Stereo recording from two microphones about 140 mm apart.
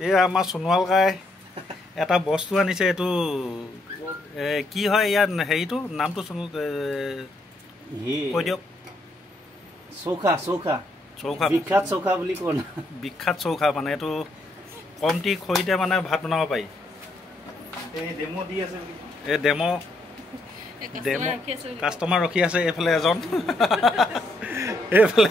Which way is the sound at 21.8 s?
5° right (ahead or behind).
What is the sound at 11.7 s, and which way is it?
Speech, 15° right (ahead or behind).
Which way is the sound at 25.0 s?
5° right (ahead or behind).